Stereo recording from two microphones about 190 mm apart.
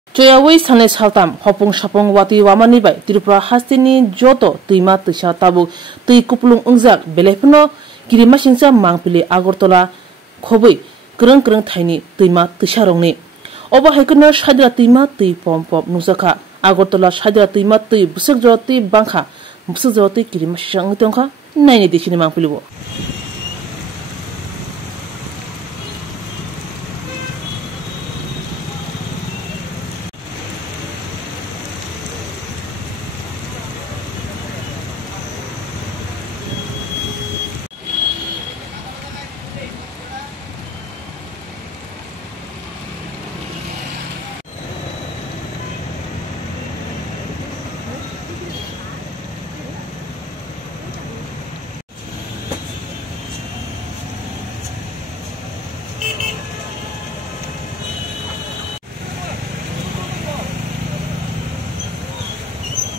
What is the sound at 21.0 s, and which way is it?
Speech, 30° right (ahead or behind).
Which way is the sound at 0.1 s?
30° right (ahead or behind).